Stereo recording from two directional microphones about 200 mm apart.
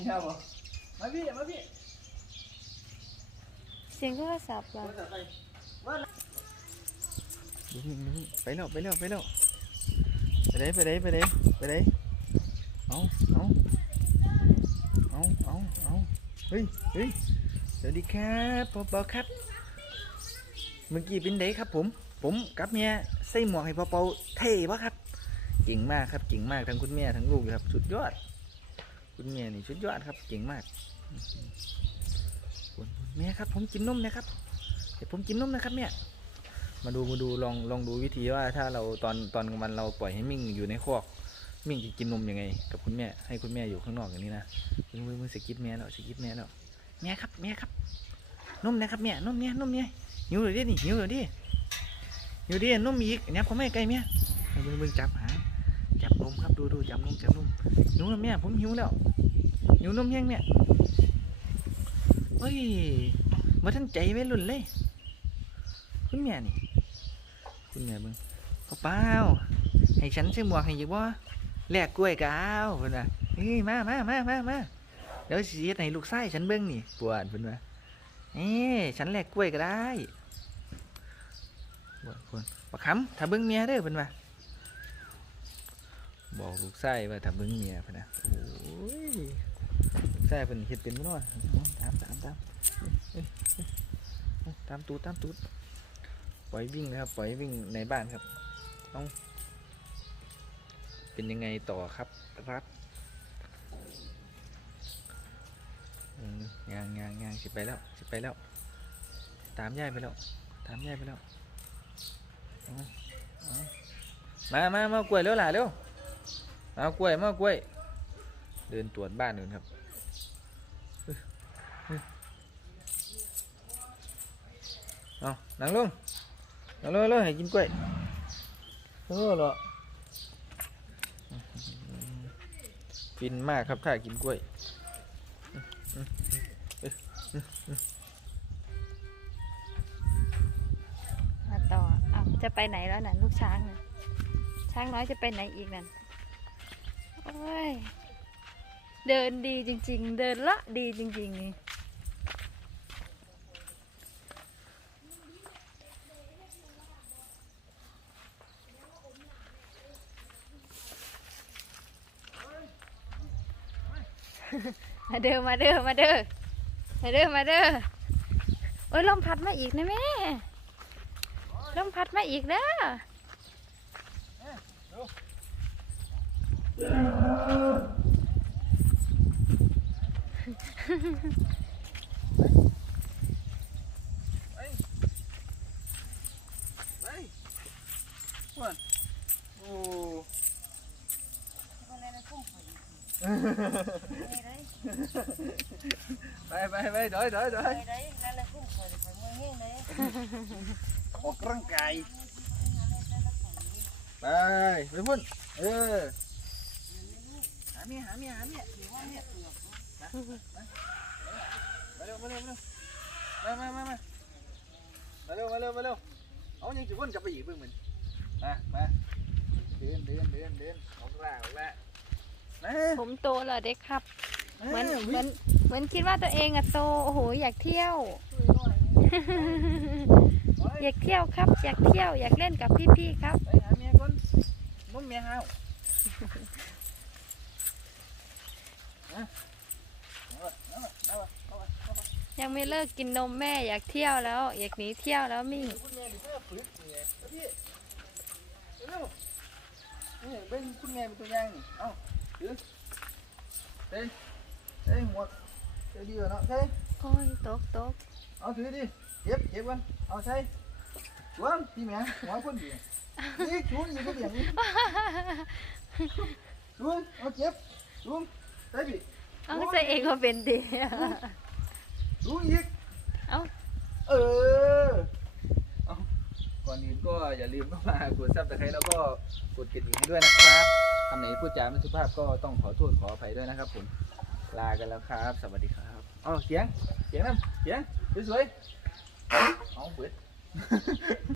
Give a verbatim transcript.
ใช่ป่ะมาพี่มาพี่เสียงโทรศัพท์เราไปแล้วไปแล้วไปแล้วไปไหนไปไหนไปไหนไปไหนเอาเอาเอาเอาเอาเฮ้ยเฮ้ยสวัสดีครับปอปอครับเมื่อกี้เป็นไงครับผมผมกับเมียใส่หมวกให้ปอปอเท่ปะครับเก่งมากครับเก่งมากทั้งคุณแม่ทั้งลูกครับสุดยอดคุณแม่นี่สุดยอดครับเก่งมากแม่ครับผมกินนมนะครับเดี๋ยวผมกินนมนะครับเนี่ยมาดูมาดูลองลองดูวิธีว่าถ้าเราตอนตอนกลางวันเราปล่อยให้มิ่งอยู่ในคอกมิ่งจะกินนมยังไงกับคุณแม่ให้คุณแม่อยู่ข้างนอกอย่างนี้นะมือมือสกิปแม่แล้วสกิปแม่แล้วแม่ครับแม่ครับนมนะครับแม่นมเนี่ยนมเนี่ยหิวเลยดิหิวเลยดิหิวดินมอีกเนี่ยผมไม่ไกลแม่มือมือจับหาจับนมครับดูดูจับนมจับนมหิวแล้วแม่ผมหิวแล้วหิวนมแห้งแม่เฮ้ยมาท่านใจไว้ลุ่นเลยคุณแม่นี่คุณแม่มึงเปล่าให้ฉันใส่หมวกให้ยังบ่แลกกล้วยกาวเพิ่นว่าเฮ้ยมามามามามาเดี๋ยวสิเฮ็ดให้ลูกชายฉันเบิ่งนี่ปวดเพิ่นว่าเอ้ฉันแลกกล้วยก็ได้ปวดปวดบักคำถ้าเบิ่งเมียเด้อเพิ่นว่าบอกลูกชายว่าถ้าเบิ่งเมียเพิ่นน่ะโอ้ยลูกชายเพิ่นเฮ็ดเป็นบ่เนาะตามตามตามตามตูดตามตูดปล่อยวิ่งนะครับปล่อยวิ่งในบ้านครับต้องเป็นยังไงต่อครับรับงานงานงานสิไปแล้วสิไปแล้วตามย่ายไปแล้วตามย่ายไปแล้วมามามากล้วยเร็วหล่ะเร็วมากล้วยมากล้วยเดินตรวจบ้านนู่นครับเอานั่งลงนั่งลงเลยให้กินกล้วยเออเหรอฟินมากครับถ้ากินกล้วยมาต่อเอาจะไปไหนแล้วน่ะลูกช้างน่ะช้างน้อยจะไปไหนอีกนั่นโอ้ยเดินดีจริงๆเดินละดีจริงๆนี่มาเด้อมาเด้อมาเด้อมาเด้อมาเด้อโอ้ยลมพัดมาอีกนะแม่ลมพัดมาอีกนะโอ้ไปไปไปเดี๋ยวเดี๋ยวเดี๋ยวออกกำลังกายไปไปพุ่นเออหาเมียหาเมียหาเมียมาเร็วมาเร็วมาเร็วมามามามามาเร็วมาเร็วมาเร็วเอายังจะพุ่นกลับไปอีกเพิ่งมันมามาเดินเดินเดินเดินออกแล้วออกแล้วผมโตแล้วเด็กครับเหมือนเหมือนเหมือนคิดว่าตัวเองอะโตโอ้โหอยากเที่ยวอยากเที่ยวครับอยากเที่ยวอยากเล่นกับพี่ๆครับไปหาเมียก่อนมุ้งเมียเฮายังไม่เลิกกินนมแม่อยากเที่ยวแล้วอยากหนีเที่ยวแล้วมิ่งนี่เป็นคุณแม่เป็นตัวอย่างนี่เอ้าถือเต้เต้หมดเต้ดีกว่าเนาะเต้โอ้ยตกตกเอาถือดิเย็บเย็บกันเอาใช่ชวนพี่แม่หัวคนเดียวนี่ชวนอยู่ก็เดียวนี่ชวนเอาเจ็บชวนใช่ดิเอาใช่เองก็เป็นดีชวนอีกเอาเออเอาก่อนอื่นก็อย่าลืมเข้ามากดซับสไครต์แล้วก็กดกระดิ่งให้ด้วยนะครับคำไหนพูดจาไม่สุภาพก็ต้องขอโทษขออภัยด้วยนะครับผมลากันแล้วครับสวัสดีครับอ๋อเสียงเสียงน้ำเสียงสวยๆเอาเบิด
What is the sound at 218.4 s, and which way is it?
Speech, 15° right (ahead or behind).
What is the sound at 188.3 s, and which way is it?
Dog, 5° left (ahead or behind).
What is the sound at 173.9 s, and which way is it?
Walk, 15° right (ahead or behind).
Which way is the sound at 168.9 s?
10° left (ahead or behind).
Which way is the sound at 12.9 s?
20° left (ahead or behind).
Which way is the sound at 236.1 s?
5° right (ahead or behind).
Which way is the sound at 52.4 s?
5° left (ahead or behind).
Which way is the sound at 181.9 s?
10° right (ahead or behind).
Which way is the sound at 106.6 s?
Centre (ahead or behind).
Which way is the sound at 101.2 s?
5° left (ahead or behind).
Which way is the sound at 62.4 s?
5° left (ahead or behind).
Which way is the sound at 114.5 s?
5° left (ahead or behind).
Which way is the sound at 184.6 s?
Centre (ahead or behind).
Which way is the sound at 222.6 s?
5° left (ahead or behind).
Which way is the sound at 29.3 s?
5° left (ahead or behind).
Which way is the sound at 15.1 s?
10° left (ahead or behind).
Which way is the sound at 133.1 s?
5° left (ahead or behind).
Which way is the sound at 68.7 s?
5° left (ahead or behind).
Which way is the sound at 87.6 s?
15° left (ahead or behind).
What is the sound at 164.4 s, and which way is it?
A woman's voice, 10° left (ahead or behind).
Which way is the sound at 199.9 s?
Centre (ahead or behind).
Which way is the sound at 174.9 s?
10° right (ahead or behind).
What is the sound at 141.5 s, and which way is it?
Horse, 15° left (ahead or behind).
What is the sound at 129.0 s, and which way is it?
Speech, 20° left (ahead or behind).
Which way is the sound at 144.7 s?
15° left (ahead or behind).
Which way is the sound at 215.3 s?
15° right (ahead or behind).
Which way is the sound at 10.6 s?
10° left (ahead or behind).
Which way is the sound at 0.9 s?
Centre (ahead or behind).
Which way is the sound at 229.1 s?
10° left (ahead or behind).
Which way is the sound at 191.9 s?
15° right (ahead or behind).